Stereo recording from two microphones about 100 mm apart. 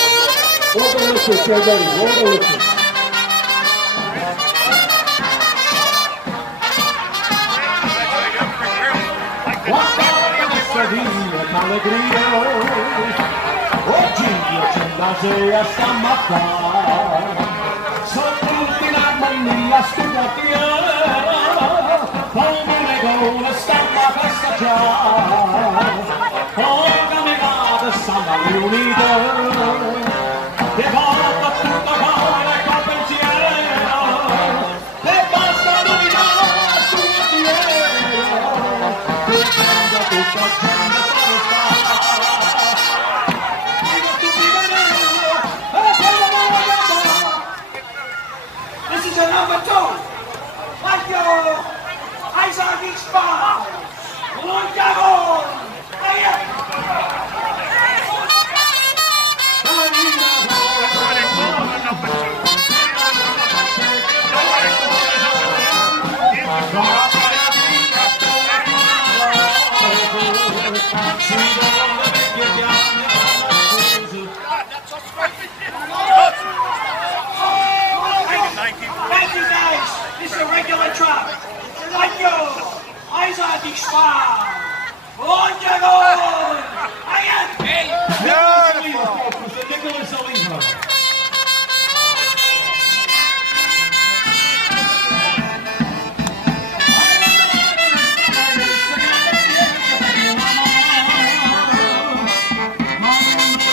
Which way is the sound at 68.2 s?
60° left (ahead or behind).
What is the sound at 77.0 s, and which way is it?
Hubbub, 25° left (ahead or behind).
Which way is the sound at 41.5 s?
40° left (ahead or behind).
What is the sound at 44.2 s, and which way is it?
Music, 35° right (ahead or behind).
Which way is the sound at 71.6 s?
60° right (ahead or behind).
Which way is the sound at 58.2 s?
60° left (ahead or behind).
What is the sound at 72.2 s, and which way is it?
Music, 50° left (ahead or behind).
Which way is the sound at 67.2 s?
50° right (ahead or behind).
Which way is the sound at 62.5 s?
55° right (ahead or behind).